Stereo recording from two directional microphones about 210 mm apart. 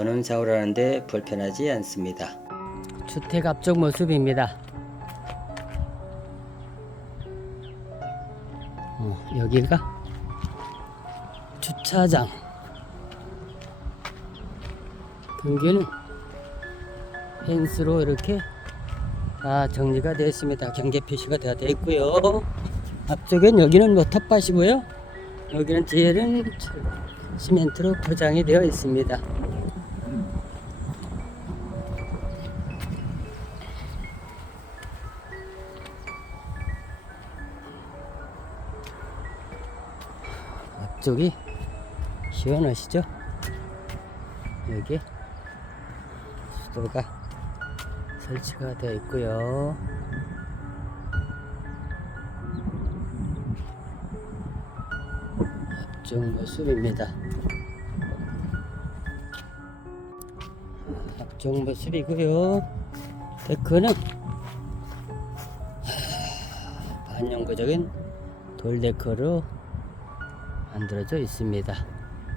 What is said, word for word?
전원 샤워를 하는데 불편하지 않습니다. 주택 앞쪽 모습입니다. 어, 여기가 주차장. 경계는 펜스로 이렇게 다 정리가 되어 있습니다. 경계 표시가 다 되어 있고요. 앞쪽엔 여기는 뭐 텃밭이고요. 여기는 뒤에는 시멘트로 포장이 되어 있습니다. 앞쪽이 시원하시죠? 여기 수도가 설치가 되어 있고요. 앞쪽 모습입니다. 앞쪽 모습이고요. 데크는 반영구적인 돌데크로 만들어져 있습니다.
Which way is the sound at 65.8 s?
40° left (ahead or behind).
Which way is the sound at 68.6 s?
25° left (ahead or behind).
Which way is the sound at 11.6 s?
30° left (ahead or behind).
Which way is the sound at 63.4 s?
15° left (ahead or behind).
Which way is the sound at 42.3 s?
30° left (ahead or behind).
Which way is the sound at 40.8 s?
15° left (ahead or behind).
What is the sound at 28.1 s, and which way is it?
Speech, 5° left (ahead or behind).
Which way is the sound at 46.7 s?
5° left (ahead or behind).